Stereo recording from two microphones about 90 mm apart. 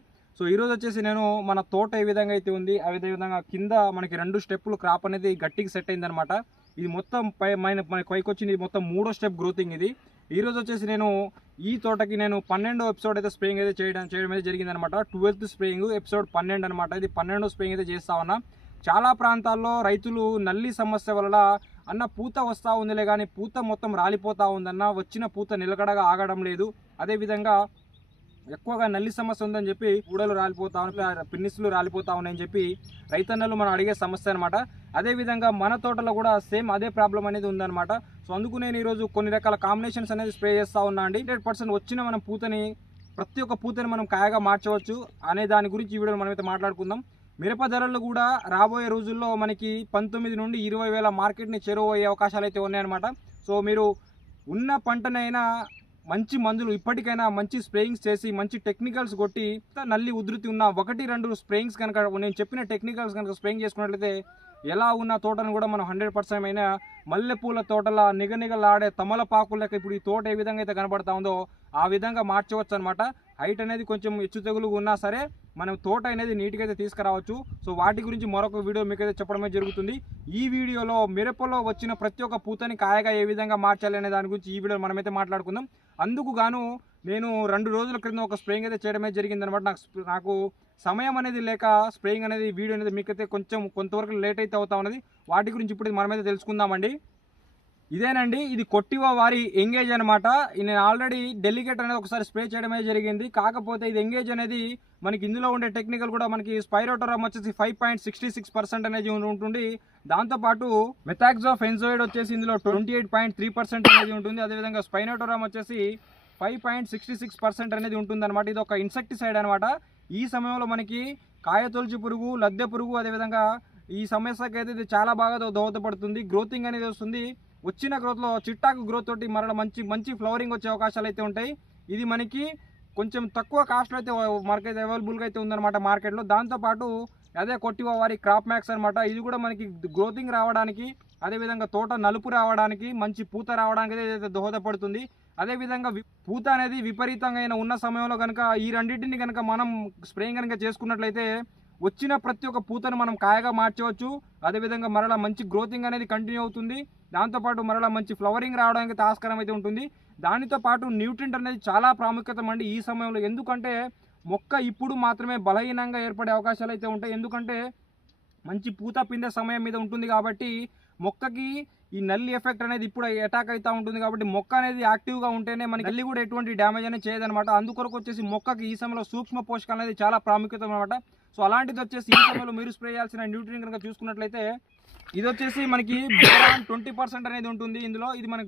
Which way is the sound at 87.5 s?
45° right (ahead or behind).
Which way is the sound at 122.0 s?
20° right (ahead or behind).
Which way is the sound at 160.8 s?
15° right (ahead or behind).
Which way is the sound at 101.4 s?
50° right (ahead or behind).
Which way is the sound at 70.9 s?
45° right (ahead or behind).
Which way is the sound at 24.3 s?
50° right (ahead or behind).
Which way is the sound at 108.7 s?
35° right (ahead or behind).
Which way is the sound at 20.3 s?
55° right (ahead or behind).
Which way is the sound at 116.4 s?
45° right (ahead or behind).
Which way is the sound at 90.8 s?
45° right (ahead or behind).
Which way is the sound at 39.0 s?
50° right (ahead or behind).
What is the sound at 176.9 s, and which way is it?
Speech, 55° right (ahead or behind).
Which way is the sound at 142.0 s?
15° right (ahead or behind).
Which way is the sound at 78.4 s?
55° right (ahead or behind).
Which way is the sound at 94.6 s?
5° right (ahead or behind).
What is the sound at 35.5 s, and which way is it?
Speech, 30° right (ahead or behind).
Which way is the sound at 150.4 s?
5° right (ahead or behind).